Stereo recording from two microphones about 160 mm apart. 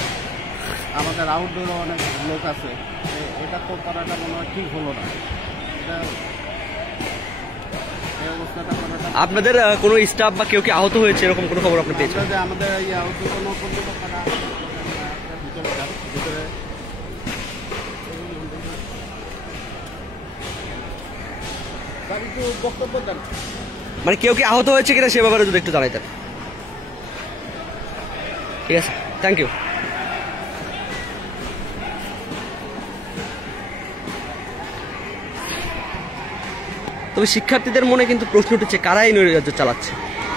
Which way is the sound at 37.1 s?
Centre (ahead or behind).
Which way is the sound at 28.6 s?
25° right (ahead or behind).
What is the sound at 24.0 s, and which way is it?
Speech, 20° right (ahead or behind).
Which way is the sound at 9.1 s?
25° right (ahead or behind).